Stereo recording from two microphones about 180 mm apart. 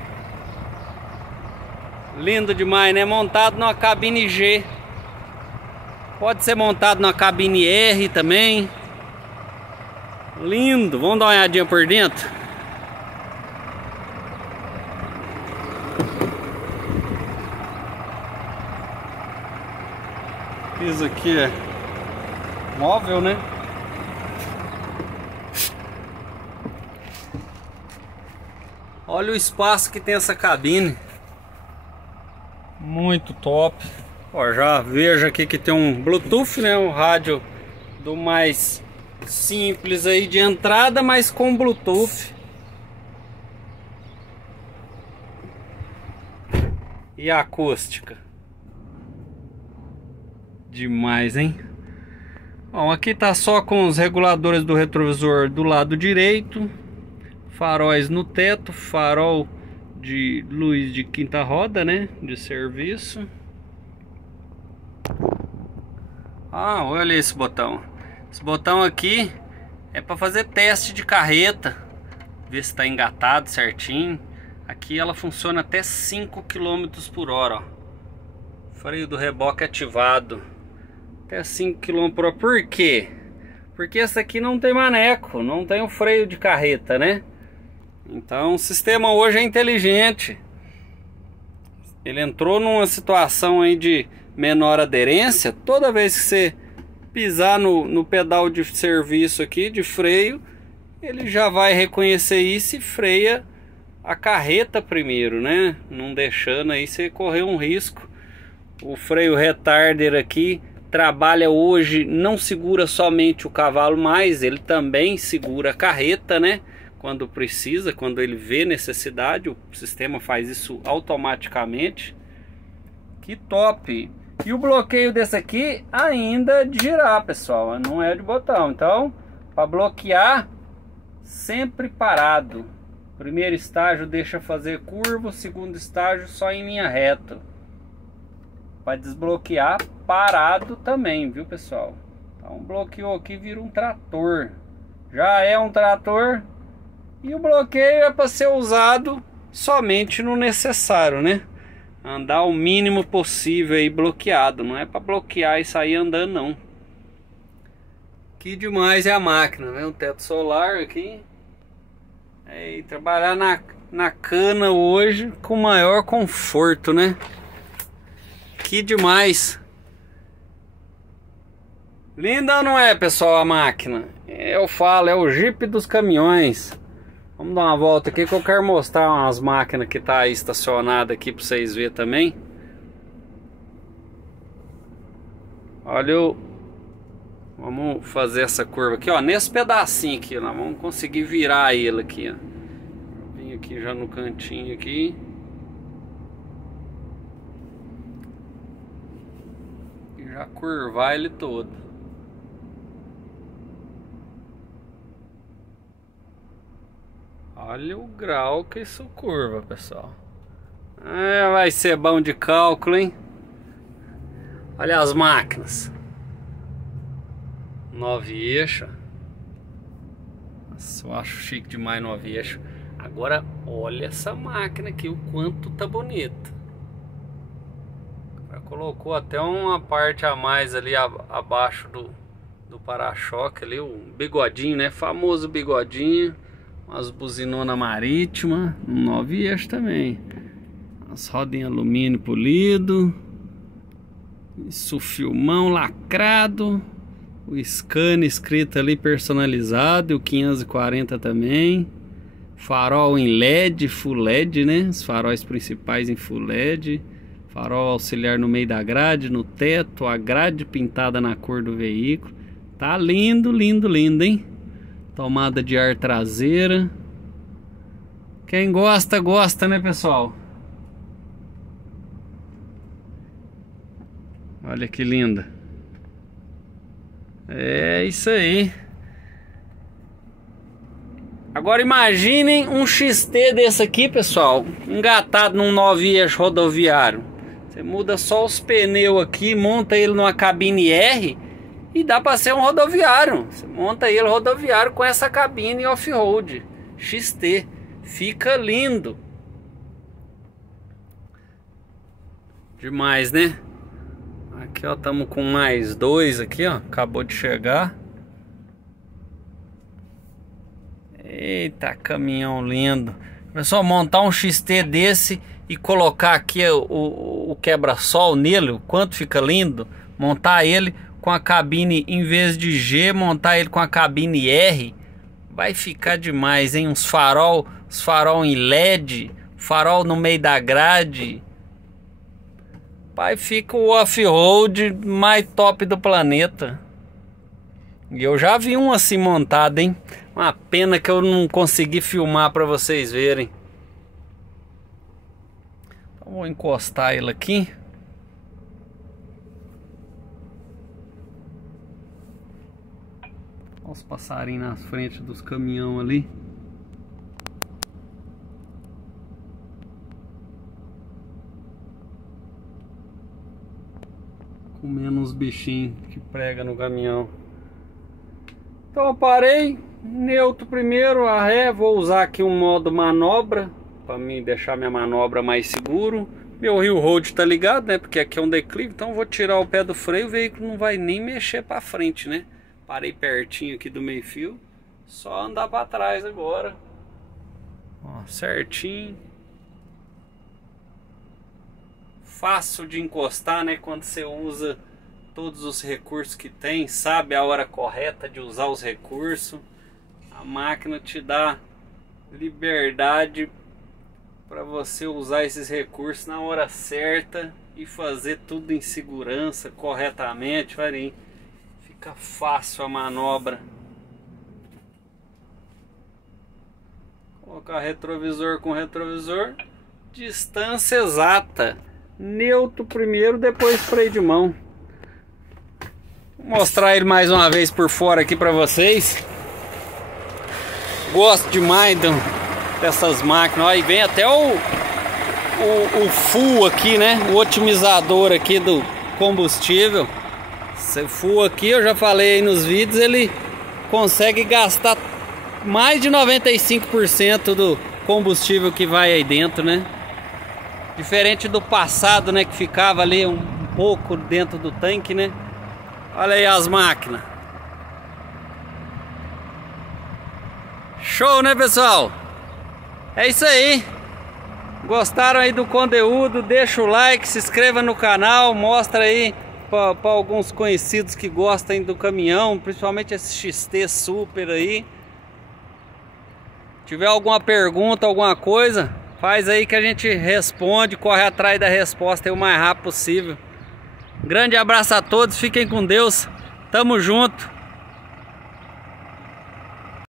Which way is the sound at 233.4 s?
10° left (ahead or behind).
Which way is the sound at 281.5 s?
5° left (ahead or behind).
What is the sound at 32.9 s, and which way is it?
Speech, 45° left (ahead or behind).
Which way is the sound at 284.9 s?
5° left (ahead or behind).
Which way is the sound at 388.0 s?
Centre (ahead or behind).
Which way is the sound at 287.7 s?
5° left (ahead or behind).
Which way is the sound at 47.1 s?
15° left (ahead or behind).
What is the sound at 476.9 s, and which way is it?
Speech, centre (ahead or behind).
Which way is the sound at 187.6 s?
5° left (ahead or behind).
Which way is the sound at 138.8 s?
5° right (ahead or behind).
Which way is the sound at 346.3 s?
Centre (ahead or behind).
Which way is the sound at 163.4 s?
15° left (ahead or behind).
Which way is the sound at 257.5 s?
35° right (ahead or behind).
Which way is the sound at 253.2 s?
Centre (ahead or behind).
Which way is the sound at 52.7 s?
Centre (ahead or behind).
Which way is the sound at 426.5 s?
10° left (ahead or behind).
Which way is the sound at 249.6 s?
35° right (ahead or behind).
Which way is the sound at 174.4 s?
10° right (ahead or behind).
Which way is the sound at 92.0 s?
5° left (ahead or behind).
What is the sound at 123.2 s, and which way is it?
A man's voice, 5° right (ahead or behind).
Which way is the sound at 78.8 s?
Centre (ahead or behind).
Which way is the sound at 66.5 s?
5° left (ahead or behind).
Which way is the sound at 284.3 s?
20° left (ahead or behind).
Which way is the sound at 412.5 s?
5° left (ahead or behind).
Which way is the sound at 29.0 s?
5° left (ahead or behind).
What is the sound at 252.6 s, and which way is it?
Speech, 35° right (ahead or behind).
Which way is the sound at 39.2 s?
25° left (ahead or behind).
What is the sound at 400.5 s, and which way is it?
Speech, centre (ahead or behind).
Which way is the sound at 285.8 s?
25° left (ahead or behind).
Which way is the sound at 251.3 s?
Centre (ahead or behind).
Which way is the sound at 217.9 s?
25° left (ahead or behind).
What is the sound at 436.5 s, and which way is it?
Speech, 5° left (ahead or behind).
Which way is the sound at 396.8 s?
Centre (ahead or behind).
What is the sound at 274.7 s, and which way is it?
Speech, 10° left (ahead or behind).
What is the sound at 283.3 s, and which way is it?
Speech, 35° left (ahead or behind).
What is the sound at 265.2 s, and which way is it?
Speech, 35° right (ahead or behind).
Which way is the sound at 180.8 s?
Centre (ahead or behind).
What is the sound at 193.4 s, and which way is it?
Speech, 5° left (ahead or behind).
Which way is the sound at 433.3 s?
10° left (ahead or behind).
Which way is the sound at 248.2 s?
Centre (ahead or behind).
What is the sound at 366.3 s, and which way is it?
Speech, 15° right (ahead or behind).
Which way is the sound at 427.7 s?
Centre (ahead or behind).